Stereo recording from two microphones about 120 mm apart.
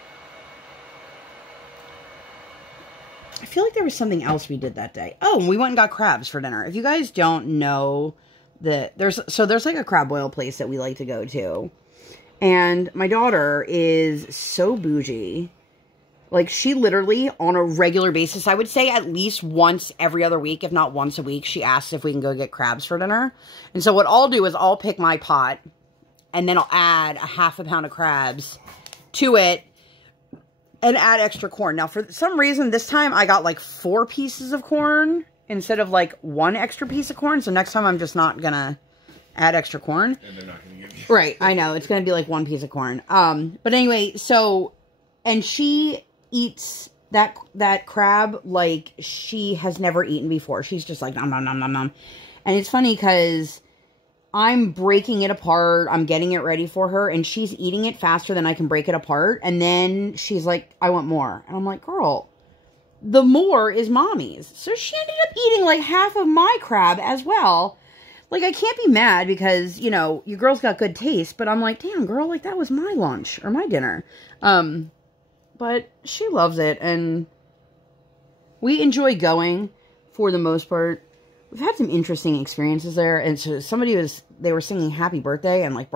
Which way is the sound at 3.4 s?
90° left.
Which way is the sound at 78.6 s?
40° left (ahead or behind).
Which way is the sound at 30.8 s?
40° left (ahead or behind).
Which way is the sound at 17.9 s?
50° left (ahead or behind).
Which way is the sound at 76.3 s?
25° left (ahead or behind).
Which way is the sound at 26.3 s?
45° left (ahead or behind).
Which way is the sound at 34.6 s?
15° left (ahead or behind).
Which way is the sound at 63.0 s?
40° left (ahead or behind).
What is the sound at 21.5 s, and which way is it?
Speech, 45° left (ahead or behind).